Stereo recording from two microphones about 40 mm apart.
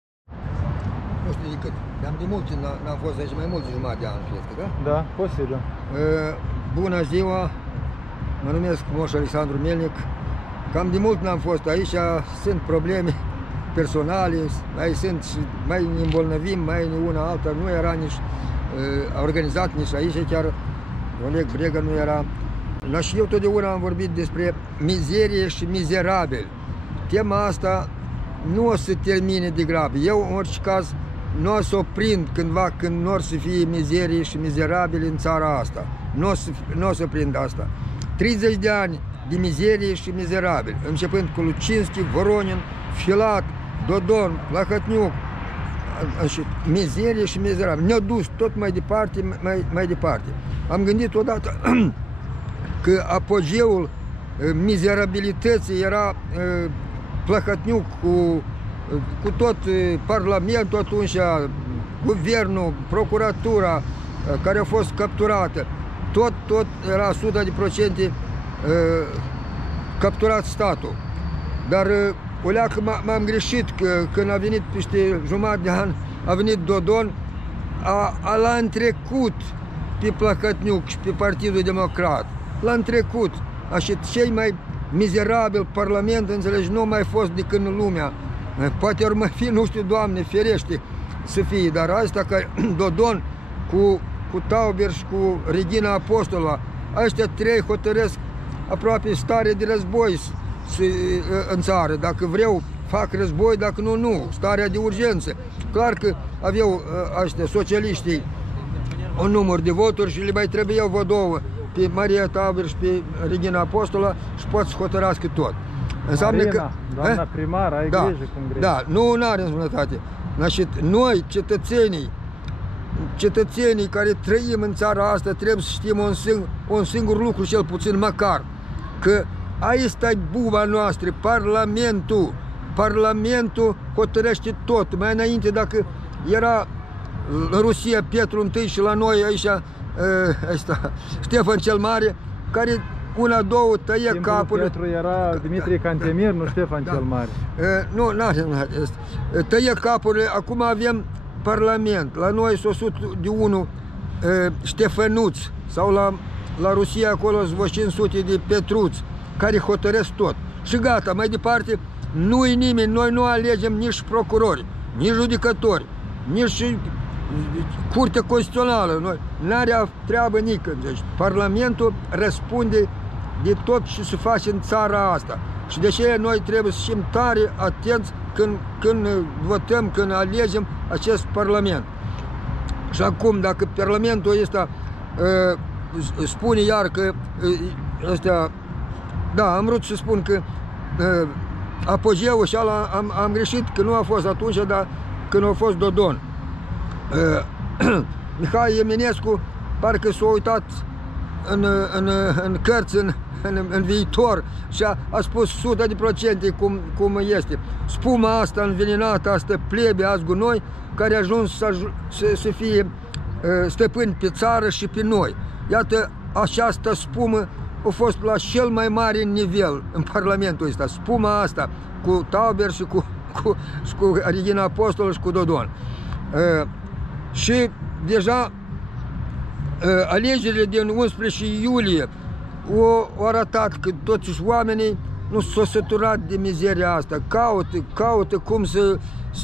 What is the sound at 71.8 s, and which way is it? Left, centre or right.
Speech, right.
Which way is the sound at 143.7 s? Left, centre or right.
Right.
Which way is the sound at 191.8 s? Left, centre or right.
Right.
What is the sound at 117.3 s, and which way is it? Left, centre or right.
Speech, centre.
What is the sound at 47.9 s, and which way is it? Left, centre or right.
Speech, right.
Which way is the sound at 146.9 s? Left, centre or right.
Centre.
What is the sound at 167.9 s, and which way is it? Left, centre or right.
Speech, right.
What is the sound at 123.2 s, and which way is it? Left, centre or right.
Speech, right.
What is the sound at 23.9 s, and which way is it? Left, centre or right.
Speech, right.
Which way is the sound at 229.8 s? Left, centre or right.
Right.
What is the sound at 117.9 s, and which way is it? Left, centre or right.
Speech, right.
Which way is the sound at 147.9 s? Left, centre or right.
Right.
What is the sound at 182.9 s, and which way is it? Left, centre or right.
Speech, right.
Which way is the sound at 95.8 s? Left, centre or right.
Right.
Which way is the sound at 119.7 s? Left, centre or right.
Right.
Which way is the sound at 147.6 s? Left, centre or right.
Centre.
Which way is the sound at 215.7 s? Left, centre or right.
Right.